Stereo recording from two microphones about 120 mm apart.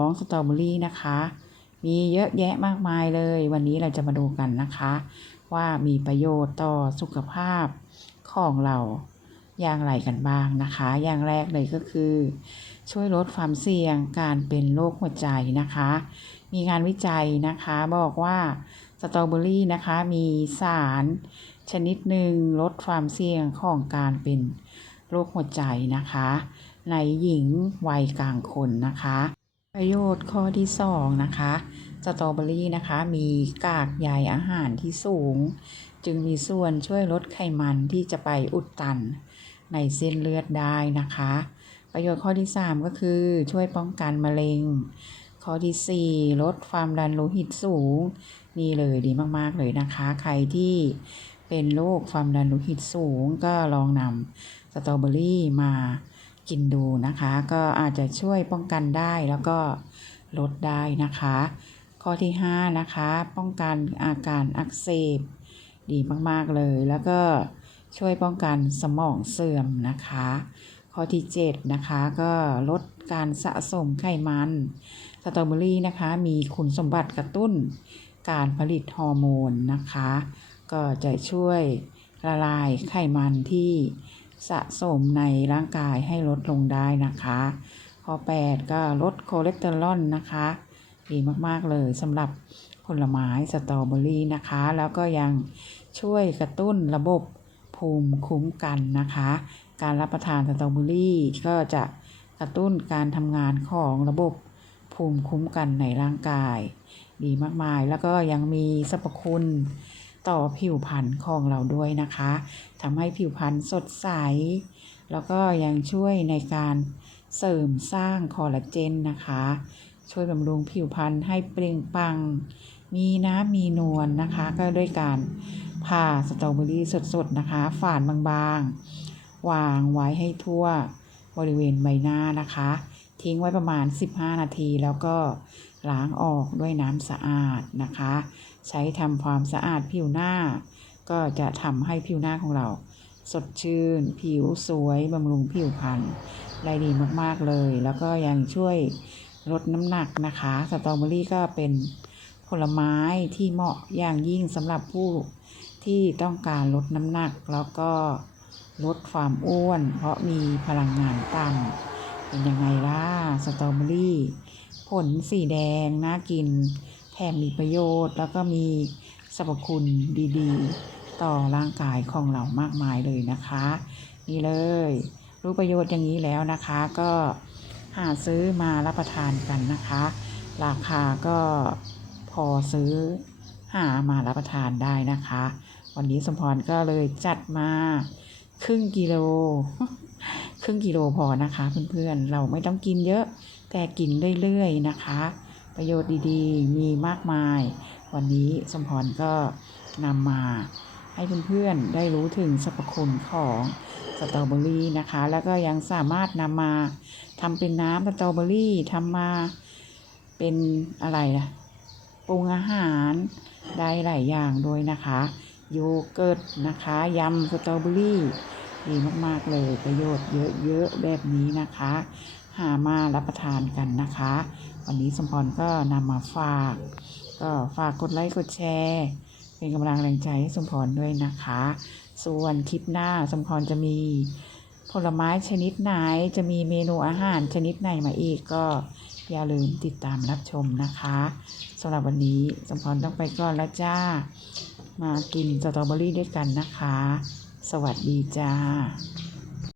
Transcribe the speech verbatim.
น้องสตรอเบอรี่นะคะมีเยอะแยะมากมายเลยวันนี้เราจะมาดูกันนะคะว่ามีประโยชน์ต่อสุขภาพของเราอย่างไรกันบ้างนะคะอย่างแรกเลยก็คือช่วยลดความเสี่ยงการเป็นโรคหัวใจนะคะมีงานวิจัยนะคะบอกว่าสตรอเบอรี่นะคะมีสารชนิดหนึ่งลดความเสี่ยงของการเป็นโรคหัวใจนะคะในหญิงวัยกลางคนนะคะประโยชน์ข้อที่สองนะคะสตรอเบอรี่นะคะมีกากใยอาหารที่สูงจึงมีส่วนช่วยลดไขมันที่จะไปอุดตันในเส้นเลือดได้นะคะประโยชน์ข้อที่สามก็คือช่วยป้องกันมะเร็งข้อที่สี่ลดความดันโลหิตสูงนี่เลยดีมากๆเลยนะคะใครที่เป็นโรคความดันโลหิตสูงก็ลองนำสตรอเบอรี่มากินดูนะคะก็อาจจะช่วยป้องกันได้แล้วก็ลดได้นะคะข้อที่ห้านะคะป้องกันอาการอักเสบดีมากๆเลยแล้วก็ช่วยป้องกันสมองเสื่อมนะคะข้อที่เจ็ดนะคะก็ลดการสะสมไขมันสตรอเบอรี่นะคะมีคุณสมบัติกระตุ้นการผลิตฮอร์โมนนะคะก็จะช่วยละลายไขมันที่สะสมในร่างกายให้ลดลงได้นะคะข้อแปดก็ลดคอเลสเตอรอลนะคะดีมากๆเลยสำหรับผลไม้สตรอเบอรี่นะคะแล้วก็ยังช่วยกระตุ้นระบบภูมิคุ้มกันนะคะการรับประทานสตรอเบอรี่ก็จะกระตุ้นการทำงานของระบบภูมิคุ้มกันในร่างกายดีมากมายแล้วก็ยังมีสรรพคุณต่อผิวพรรณของเราด้วยนะคะทำให้ผิวพรรณสดใสแล้วก็ยังช่วยในการเสริมสร้างคอลลาเจนนะคะช่วยบำรุงผิวพรรณให้เปล่งปลั่งมีน้ำมีนวล นะคะก็ด้วยการผ่าสตรอเบอรี่สดๆนะคะฝานบางๆวางไว้ให้ทั่วบริเวณใบหน้านะคะทิ้งไว้ประมาณสิบห้านาทีแล้วก็ล้างออกด้วยน้ำสะอาดนะคะใช้ทำความสะอาดผิวหน้าก็จะทำให้ผิวหน้าของเราสดชื่นผิวสวยบำรุงผิวพรรณได้ดีมากๆเลยแล้วก็ยังช่วยลดน้ำหนักนะคะสตรอเบอรี่ก็เป็นผลไม้ที่เหมาะอย่างยิ่งสำหรับผู้ที่ต้องการลดน้ำหนักแล้วก็ลดความอ้วนเพราะมีพลังงานต่ำเป็นยังไงล่ะสตรอเบอรี่ผลสีแดงน่ากินแถมมีประโยชน์แล้วก็มีสรรพคุณดีๆต่อร่างกายของเรามากมายเลยนะคะนี่เลยรู้ประโยชน์อย่างนี้แล้วนะคะก็หาซื้อมารับประทานกันนะคะราคาก็พอซื้อหามารับประทานได้นะคะวันนี้สมพรก็เลยจัดมาครึ่งกิโลครึ่งกิโลพอนะคะเพื่อนๆเราไม่ต้องกินเยอะแต่กินเรื่อยๆนะคะประโยชน์ดีๆมีมากมายวันนี้สมพรก็นำมาให้เพื่อนๆได้รู้ถึงสรรพคุณของสตรอเบอรี่นะคะแล้วก็ยังสามารถนำมาทำเป็นน้ำสตรอเบอรี่ทำมาเป็นอะไรนะปรุงอาหารได้หลายอย่างด้วยนะคะโยเกิร์ตนะคะยำสตรอเบอรี่ดีมากๆเลยประโยชน์เยอะๆแบบนี้นะคะหามารับประทานกันนะคะวันนี้สมพรก็นำมาฝากก็ฝากกดไลค์กดแชร์เป็นกำลังแรงใจให้สมพรด้วยนะคะส่วนคลิปหน้าสมพรจะมีผลไม้ชนิดไหนจะมีเมนูอาหารชนิดไหนมาอีกก็อย่าลืมติดตามรับชมนะคะสำหรับวันนี้สมพรต้องไปก่อนแล้วจ้ามากินสตรอเบอรี่ด้วยกันนะคะสวัสดีจ้า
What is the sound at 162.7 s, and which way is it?
Speech, 50° left (ahead or behind).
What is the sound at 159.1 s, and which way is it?
Speech, 50° left (ahead or behind).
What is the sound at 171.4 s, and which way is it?
Speech, 50° left (ahead or behind).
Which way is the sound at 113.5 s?
45° left (ahead or behind).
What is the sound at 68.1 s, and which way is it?
Speech, 45° left (ahead or behind).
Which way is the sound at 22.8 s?
40° left (ahead or behind).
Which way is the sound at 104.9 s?
45° left (ahead or behind).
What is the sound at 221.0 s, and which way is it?
Speech, 50° left (ahead or behind).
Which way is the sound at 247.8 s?
40° left (ahead or behind).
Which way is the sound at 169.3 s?
40° left (ahead or behind).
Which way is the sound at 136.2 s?
45° left (ahead or behind).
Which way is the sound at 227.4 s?
40° left (ahead or behind).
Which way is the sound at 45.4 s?
45° left (ahead or behind).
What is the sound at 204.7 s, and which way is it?
Speech, 50° left (ahead or behind).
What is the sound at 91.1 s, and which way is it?
Speech, 50° left (ahead or behind).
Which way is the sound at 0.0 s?
40° left (ahead or behind).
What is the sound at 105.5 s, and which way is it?
Speech, 50° left (ahead or behind).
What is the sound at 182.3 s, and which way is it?
Speech, 45° left (ahead or behind).